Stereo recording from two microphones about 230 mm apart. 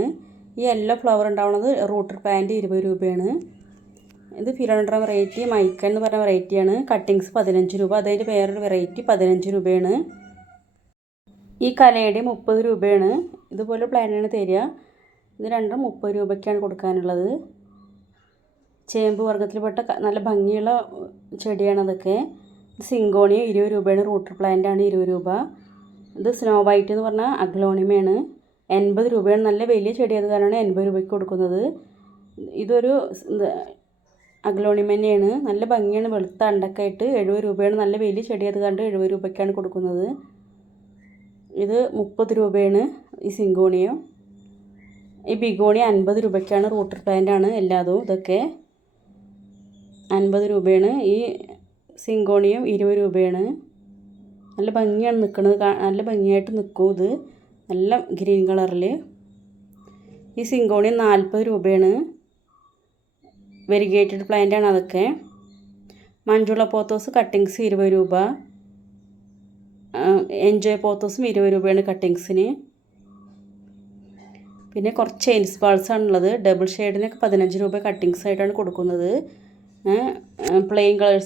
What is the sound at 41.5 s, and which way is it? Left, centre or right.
Speech, centre.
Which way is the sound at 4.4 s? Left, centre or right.
Centre.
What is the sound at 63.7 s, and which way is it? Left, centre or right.
Speech, centre.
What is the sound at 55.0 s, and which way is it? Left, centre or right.
Speech, centre.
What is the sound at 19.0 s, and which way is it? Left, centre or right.
A woman's voice, centre.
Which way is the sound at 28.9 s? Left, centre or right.
Centre.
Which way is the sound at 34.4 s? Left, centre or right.
Centre.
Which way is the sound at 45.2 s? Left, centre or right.
Centre.